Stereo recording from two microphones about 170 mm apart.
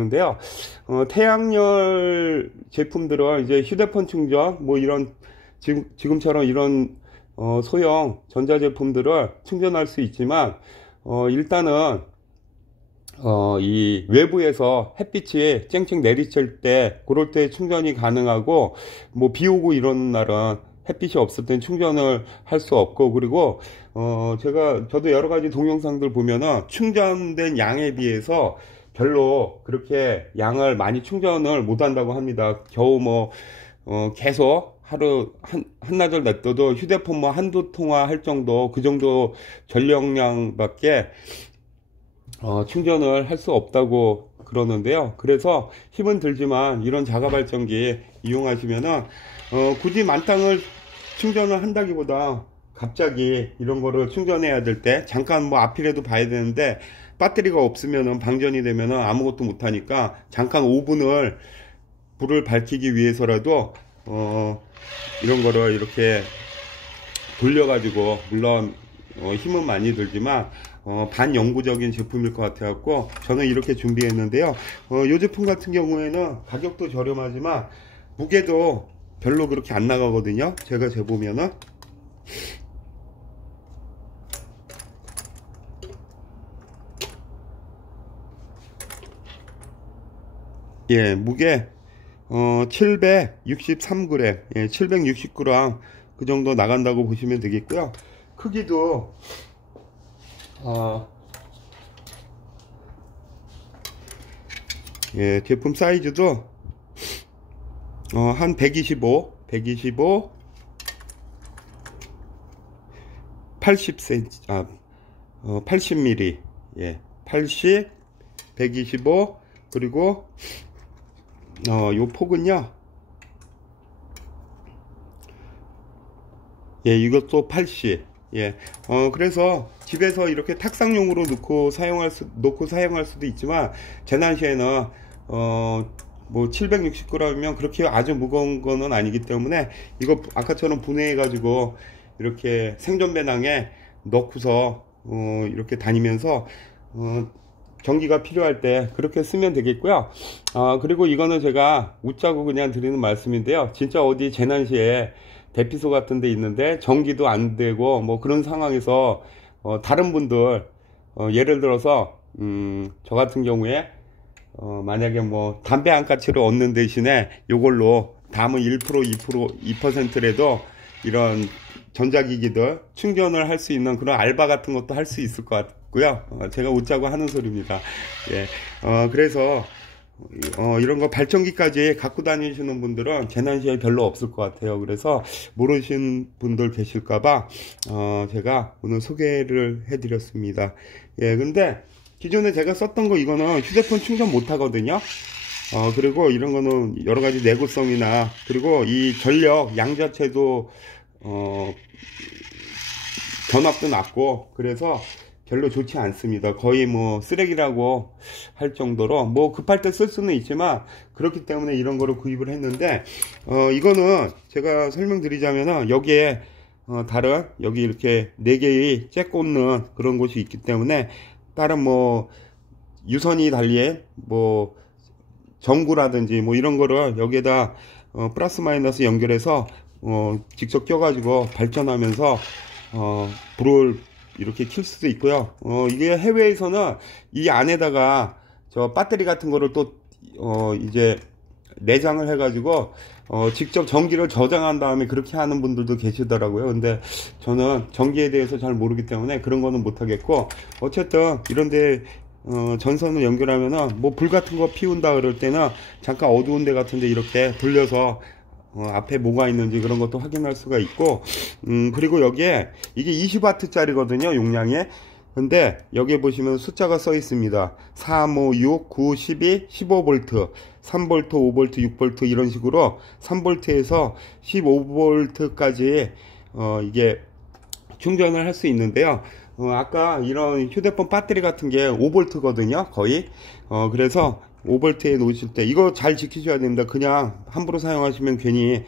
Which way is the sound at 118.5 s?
55° left (ahead or behind).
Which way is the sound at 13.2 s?
30° left (ahead or behind).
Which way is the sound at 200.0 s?
45° left (ahead or behind).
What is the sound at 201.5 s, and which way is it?
Chainsaw, 15° left (ahead or behind).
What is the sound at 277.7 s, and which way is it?
Speech, 40° left (ahead or behind).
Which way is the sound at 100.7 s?
35° left (ahead or behind).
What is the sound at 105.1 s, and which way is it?
Speech, 50° left (ahead or behind).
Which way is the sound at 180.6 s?
60° left (ahead or behind).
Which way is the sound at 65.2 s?
60° left (ahead or behind).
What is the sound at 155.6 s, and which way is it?
Speech, 35° left (ahead or behind).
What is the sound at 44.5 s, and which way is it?
Speech, 35° left (ahead or behind).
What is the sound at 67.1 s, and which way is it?
Speech, 50° left (ahead or behind).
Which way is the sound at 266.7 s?
25° left (ahead or behind).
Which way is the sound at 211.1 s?
45° left (ahead or behind).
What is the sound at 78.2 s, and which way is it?
Speech, 50° left (ahead or behind).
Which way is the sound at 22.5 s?
30° left (ahead or behind).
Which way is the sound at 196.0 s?
50° left (ahead or behind).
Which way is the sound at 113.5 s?
50° left (ahead or behind).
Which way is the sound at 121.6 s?
50° left (ahead or behind).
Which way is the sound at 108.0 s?
45° left (ahead or behind).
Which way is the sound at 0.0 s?
25° left (ahead or behind).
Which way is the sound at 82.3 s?
55° left (ahead or behind).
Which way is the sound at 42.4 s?
35° left (ahead or behind).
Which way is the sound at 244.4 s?
30° left (ahead or behind).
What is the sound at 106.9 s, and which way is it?
Sneeze, 45° left (ahead or behind).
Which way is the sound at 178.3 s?
55° left (ahead or behind).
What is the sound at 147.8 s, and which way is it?
Speech, 45° left (ahead or behind).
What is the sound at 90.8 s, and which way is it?
Speech, 60° left (ahead or behind).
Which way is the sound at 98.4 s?
30° left (ahead or behind).